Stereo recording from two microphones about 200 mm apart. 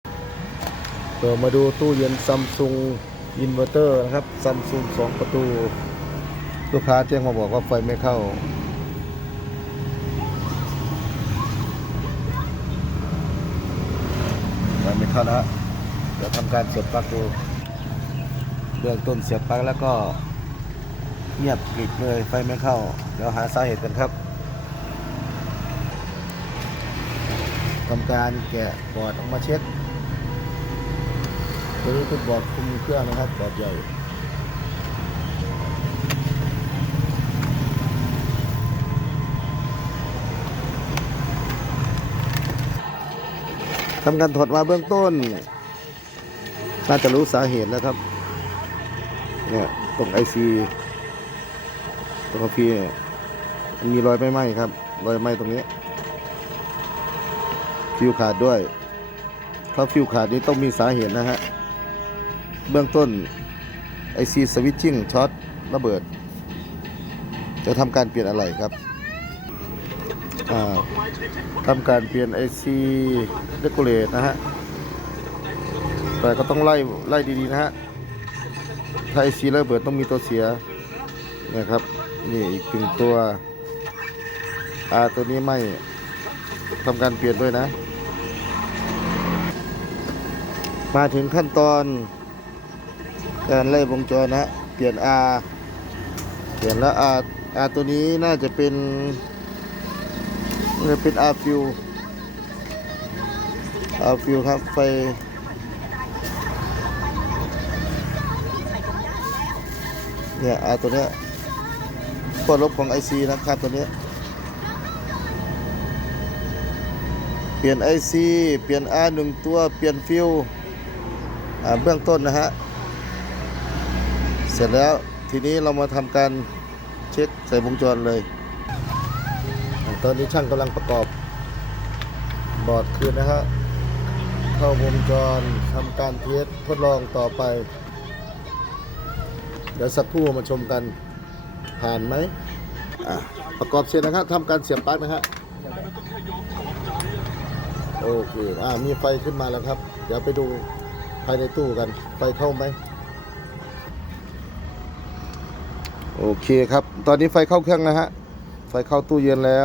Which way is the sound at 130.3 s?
20° left (ahead or behind).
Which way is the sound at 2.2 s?
5° left (ahead or behind).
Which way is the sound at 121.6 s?
15° left (ahead or behind).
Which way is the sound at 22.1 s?
10° left (ahead or behind).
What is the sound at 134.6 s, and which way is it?
Speech, 20° left (ahead or behind).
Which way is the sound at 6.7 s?
10° left (ahead or behind).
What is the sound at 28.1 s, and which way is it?
Speech, 20° left (ahead or behind).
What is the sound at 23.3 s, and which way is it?
Speech, 10° left (ahead or behind).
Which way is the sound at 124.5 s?
15° left (ahead or behind).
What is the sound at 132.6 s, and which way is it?
Speech, 20° left (ahead or behind).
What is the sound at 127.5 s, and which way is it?
Speech, 15° left (ahead or behind).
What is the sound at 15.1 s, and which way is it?
Speech, 10° left (ahead or behind).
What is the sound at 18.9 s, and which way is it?
Speech, 10° left (ahead or behind).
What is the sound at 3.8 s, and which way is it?
Speech, 10° left (ahead or behind).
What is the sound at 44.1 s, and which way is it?
Speech, 10° left (ahead or behind).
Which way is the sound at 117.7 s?
15° left (ahead or behind).